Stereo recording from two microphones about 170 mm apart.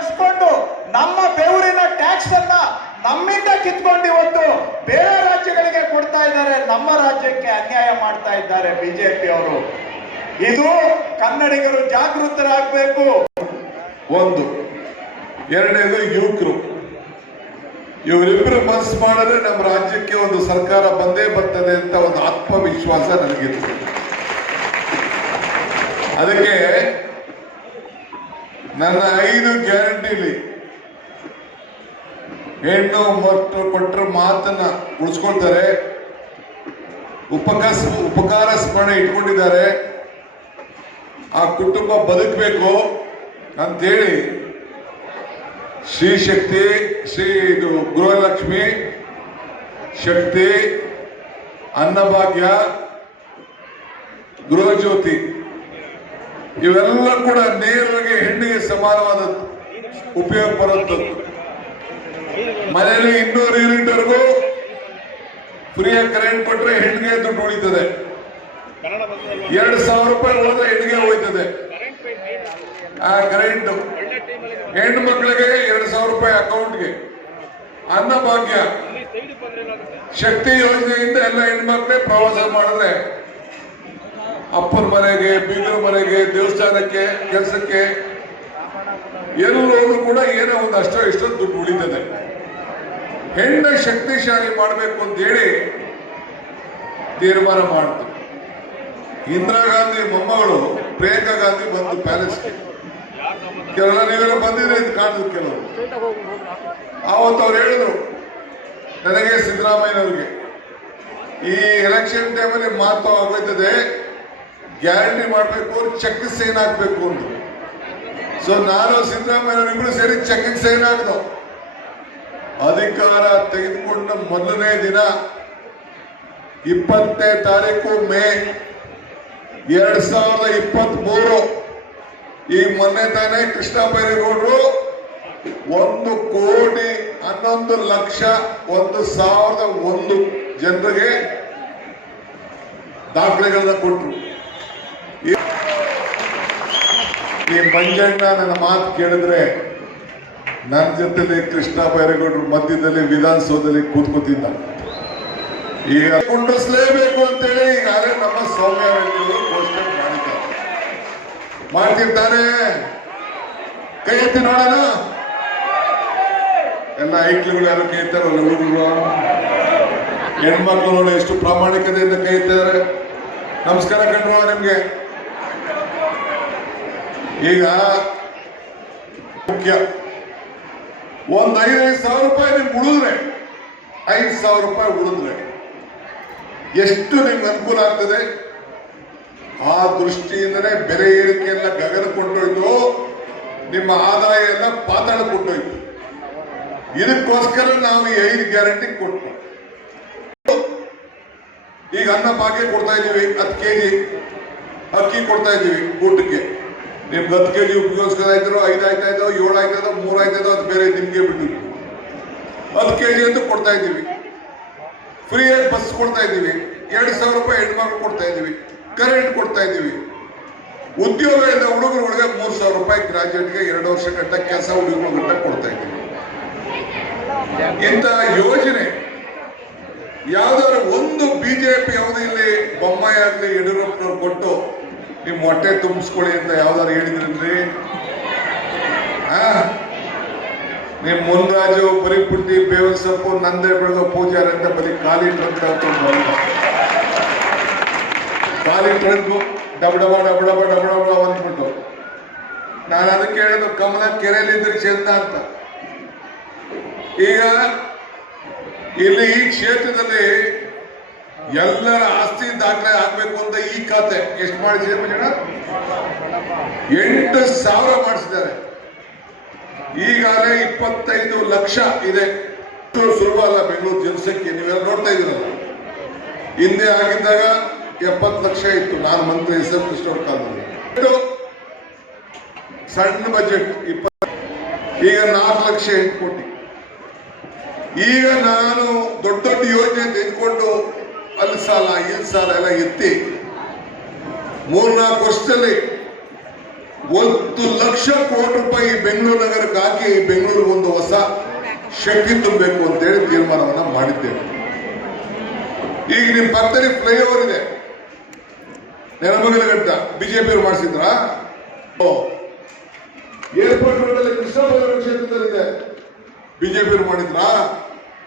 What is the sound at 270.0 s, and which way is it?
A man's voice, 60° left (ahead or behind).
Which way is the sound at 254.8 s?
65° left (ahead or behind).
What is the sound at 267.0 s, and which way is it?
A man's voice, 65° left (ahead or behind).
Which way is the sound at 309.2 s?
60° left (ahead or behind).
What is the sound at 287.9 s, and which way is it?
Speech, 60° left (ahead or behind).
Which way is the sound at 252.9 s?
60° left (ahead or behind).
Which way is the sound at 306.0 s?
60° left (ahead or behind).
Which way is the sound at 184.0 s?
55° left (ahead or behind).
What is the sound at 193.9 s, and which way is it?
A man's voice, 55° left (ahead or behind).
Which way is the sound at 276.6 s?
60° left (ahead or behind).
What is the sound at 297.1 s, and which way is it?
Speech, 60° left (ahead or behind).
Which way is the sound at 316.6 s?
60° left (ahead or behind).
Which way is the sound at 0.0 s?
45° left (ahead or behind).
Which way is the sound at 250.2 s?
60° left (ahead or behind).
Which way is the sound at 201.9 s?
55° left (ahead or behind).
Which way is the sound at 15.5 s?
60° left (ahead or behind).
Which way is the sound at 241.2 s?
55° left (ahead or behind).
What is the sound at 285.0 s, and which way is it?
Speech, 55° left (ahead or behind).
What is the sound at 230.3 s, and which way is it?
A man's voice, 65° left (ahead or behind).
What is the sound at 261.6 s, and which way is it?
A man's voice, 65° left (ahead or behind).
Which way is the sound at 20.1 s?
55° left (ahead or behind).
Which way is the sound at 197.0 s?
60° left (ahead or behind).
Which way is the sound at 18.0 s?
60° left (ahead or behind).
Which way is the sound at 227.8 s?
75° left (ahead or behind).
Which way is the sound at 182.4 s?
60° left (ahead or behind).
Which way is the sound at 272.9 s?
65° left (ahead or behind).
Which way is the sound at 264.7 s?
60° left (ahead or behind).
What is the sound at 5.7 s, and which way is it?
A man's voice, 50° left (ahead or behind).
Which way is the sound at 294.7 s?
65° left (ahead or behind).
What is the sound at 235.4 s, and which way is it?
A man's voice, 60° left (ahead or behind).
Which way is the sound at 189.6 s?
60° left (ahead or behind).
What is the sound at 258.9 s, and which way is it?
A man's voice, 60° left (ahead or behind).